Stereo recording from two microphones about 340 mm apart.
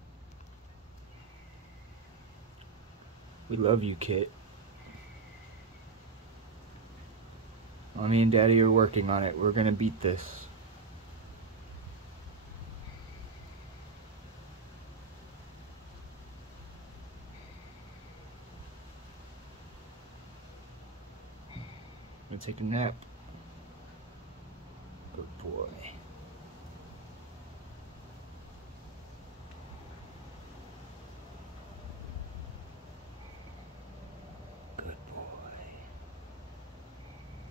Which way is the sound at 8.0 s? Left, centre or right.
Centre.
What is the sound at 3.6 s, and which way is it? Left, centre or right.
Speech, centre.